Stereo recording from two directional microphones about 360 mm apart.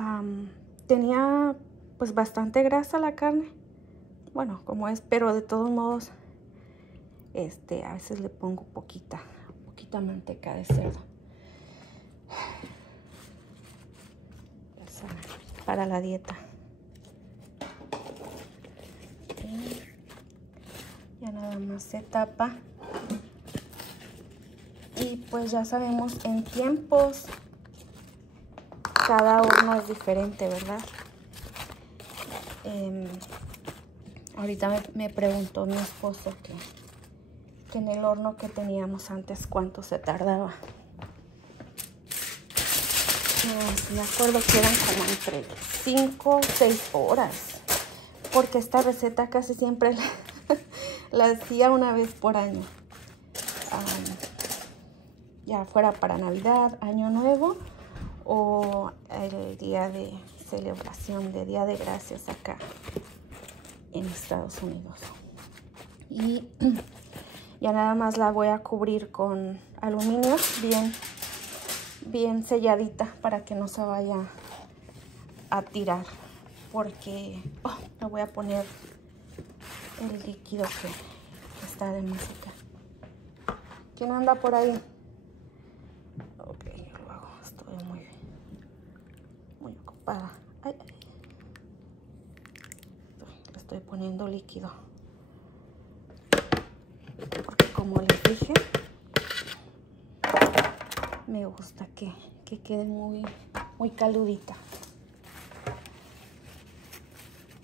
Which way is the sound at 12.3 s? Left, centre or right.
Centre.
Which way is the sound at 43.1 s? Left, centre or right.
Centre.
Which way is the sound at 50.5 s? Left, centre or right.
Centre.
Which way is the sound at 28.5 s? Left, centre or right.
Centre.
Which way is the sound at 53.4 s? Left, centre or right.
Centre.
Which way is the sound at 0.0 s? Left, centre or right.
Centre.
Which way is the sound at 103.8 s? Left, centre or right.
Centre.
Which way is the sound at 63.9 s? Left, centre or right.
Centre.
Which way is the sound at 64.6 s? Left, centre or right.
Centre.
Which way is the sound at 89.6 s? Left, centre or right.
Centre.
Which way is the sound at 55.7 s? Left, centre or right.
Centre.